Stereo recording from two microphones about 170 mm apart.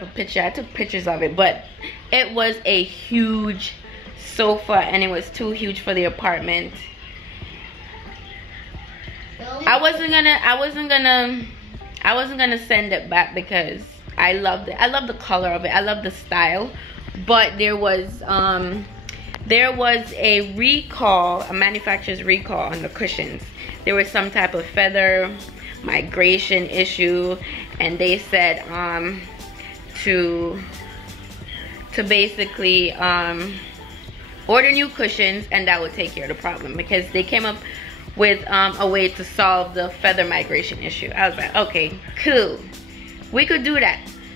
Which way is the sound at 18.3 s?
35° right (ahead or behind).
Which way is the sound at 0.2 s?
20° right (ahead or behind).